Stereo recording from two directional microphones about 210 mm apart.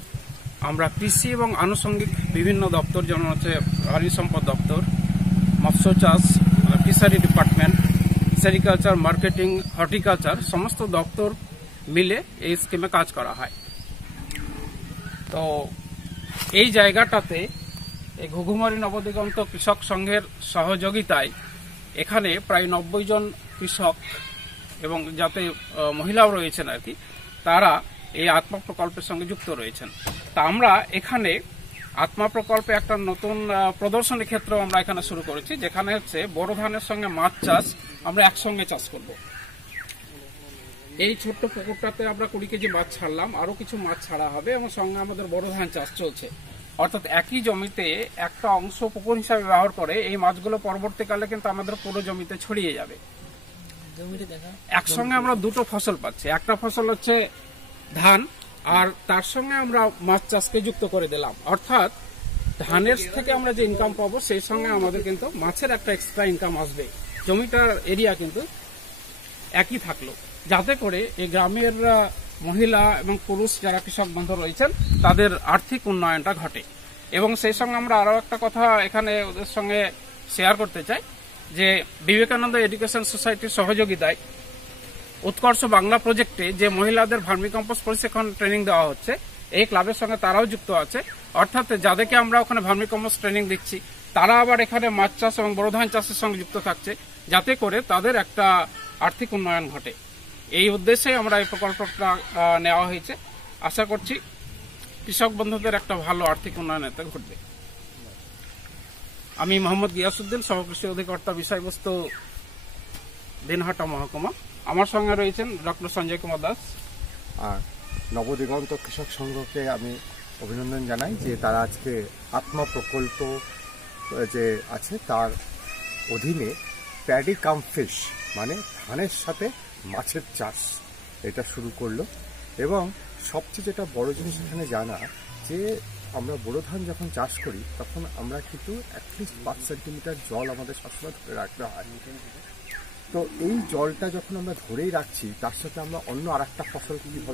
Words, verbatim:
আমরা কৃষি এবং আনুষঙ্গিক বিভিন্ন দপ্তর, যেমন হচ্ছে প্রাণী সম্পদ দপ্তর, মৎস্য চাষ, fishery department, sericulture, marketing, horticulture, সমস্ত দপ্তর মিলে এই স্কিমে কাজ করা হয়। তো এই জায়গাটাতে এই ঘুঘুমারি নবদিগন্ত কৃষক সংঘের সহযোগিতায় এখানে প্রায় নব্বই জন কৃষক এবং যাতে মহিলাও রয়েছেন আর কি, তারা এই আত্মা প্রকল্পের সঙ্গে যুক্ত রয়েছেন। তা আমরা এখানে আত্মা প্রকল্পে একটা নতুন প্রদর্শনী ক্ষেত্র আমরা এখানে শুরু করেছি, যেখানে হচ্ছে বোরো ধানের সঙ্গে মাছ চাষ আমরা একসঙ্গে চাষ করব। এই ছোট্ট পুকুরটাতে আমরা কুড়ি কেজি মাছ ছাড়লাম, আরো কিছু মাছ ছাড়া হবে এবং সঙ্গে আমাদের বোরো ধান চাষ চলছে। অর্থাৎ একই জমিতে একটা অংশ পুকুর হিসাবে ব্যবহার করে এই মাছগুলো পরবর্তীকালে কিন্তু আমাদের পুরো জমিতে ছড়িয়ে যাবে। একসঙ্গে আমরা দুটো ফসল পাচ্ছি, একটা ফসল হচ্ছে ধান আর তার সঙ্গে আমরা মাছ চাষকে যুক্ত করে দিলাম। অর্থাৎ ধানের থেকে আমরা যে ইনকাম পাবো সেই সঙ্গে আমাদের কিন্তু মাছের একটা এক্সট্রা ইনকাম আসবে। জমিটার এরিয়া কিন্তু একই থাকলো, যাতে করে এই গ্রামের মহিলা এবং পুরুষ যারা কৃষক বন্ধু রয়েছেন তাদের আর্থিক উন্নয়নটা ঘটে। এবং সেই সঙ্গে আমরা আরো একটা কথা এখানে ওদের সঙ্গে শেয়ার করতে চাই যে বিবেকানন্দ এডুকেশন সোসাইটির সহযোগিতায় উৎকর্ষ বাংলা প্রজেক্টে যে মহিলাদের ভার্মিকম্পোস্ট প্রশিক্ষণ ট্রেনিং দেওয়া হচ্ছে, এই ক্লাবের সঙ্গে তারাও যুক্ত আছে। অর্থাৎ যাদেরকে আমরা ওখানে ভার্মিকম্পোস্ট ট্রেনিং দিচ্ছি তারা আবার এখানে মাছ চাষ এবং বোরো ধান চাষের সঙ্গে যুক্ত থাকছে, যাতে করে তাদের একটা আর্থিক উন্নয়ন ঘটে। এই উদ্দেশ্যে আমরা এই প্রকল্পটা নেওয়া হয়েছে। আশা করছি কৃষক বন্ধুদের একটা ভালো আর্থিক উন্নয়ন এতে ঘটবে। আমি মোহাম্মদ গিয়াসউদ্দিন, সহকৃষি অধিকর্তা, বিষয়বস্তু দিনহাটা মহকুমা। আমার সঙ্গে রয়েছেন ডক্টর সঞ্জয় কুমার দাস। আর নবদিগন্ত কৃষক সংঘকে আমি অভিনন্দন জানাই যে তারা আজকে আত্মা প্রকল্প যে আছে তার অধীনে প্যাডি কাম ফিশ মানে ধানের সাথে মাছের চাষ এটা শুরু করলো। এবং সবচেয়ে যেটা বড় জিনিস এখানে জানা যে আমরা বোরো ধান যখন চাষ করি তখন আমরা কিন্তু অ্যাটলিস্ট পাঁচ সেন্টিমিটার জল আমাদের সবসময় ধরে রাখতে হয়। তো এই জলটা যখন আমরা ধরেই রাখছি তার সাথে আমরা অন্য আর একটা ফসল কীভাবে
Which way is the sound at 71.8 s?
45° left (ahead or behind).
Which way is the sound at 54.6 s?
Centre (ahead or behind).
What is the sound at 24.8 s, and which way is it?
Speech, 5° left (ahead or behind).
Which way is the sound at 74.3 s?
20° left (ahead or behind).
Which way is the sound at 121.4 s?
10° right (ahead or behind).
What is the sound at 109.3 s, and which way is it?
Speech, 10° left (ahead or behind).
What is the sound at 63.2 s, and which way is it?
Speech, 30° left (ahead or behind).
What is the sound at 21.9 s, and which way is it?
Speech, 5° left (ahead or behind).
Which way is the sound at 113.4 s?
10° left (ahead or behind).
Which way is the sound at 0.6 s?
5° right (ahead or behind).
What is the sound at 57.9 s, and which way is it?
Speech, 50° left (ahead or behind).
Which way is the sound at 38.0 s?
20° left (ahead or behind).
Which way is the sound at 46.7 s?
20° left (ahead or behind).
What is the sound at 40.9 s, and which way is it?
Speech, 55° left (ahead or behind).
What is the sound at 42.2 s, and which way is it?
Speech, 55° left (ahead or behind).